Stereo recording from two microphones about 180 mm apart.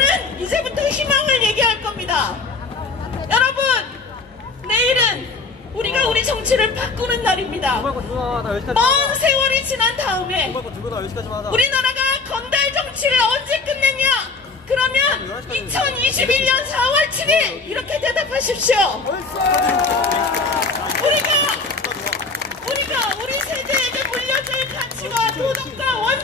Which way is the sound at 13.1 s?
10° right (ahead or behind).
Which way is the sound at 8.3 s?
Centre (ahead or behind).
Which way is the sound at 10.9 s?
20° left (ahead or behind).